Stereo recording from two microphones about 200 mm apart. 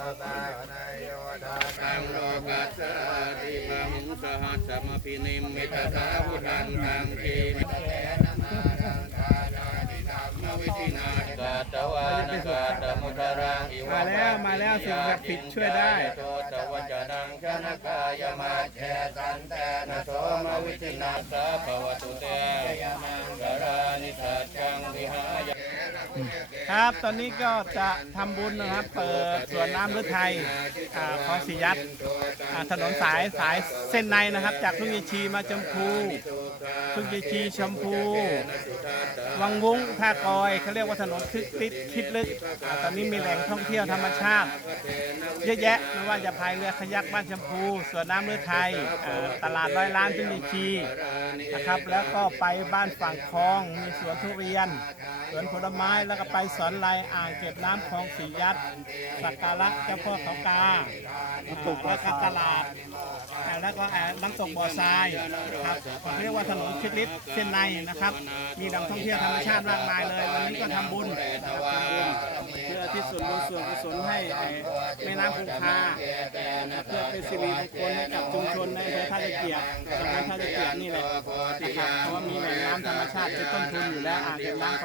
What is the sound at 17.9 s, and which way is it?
Mantra, 15° right (ahead or behind).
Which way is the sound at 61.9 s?
35° left (ahead or behind).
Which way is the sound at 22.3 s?
35° right (ahead or behind).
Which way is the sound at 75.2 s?
45° left (ahead or behind).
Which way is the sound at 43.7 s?
Centre (ahead or behind).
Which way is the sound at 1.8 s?
55° right (ahead or behind).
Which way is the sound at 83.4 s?
60° right (ahead or behind).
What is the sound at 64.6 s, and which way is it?
Music, 45° left (ahead or behind).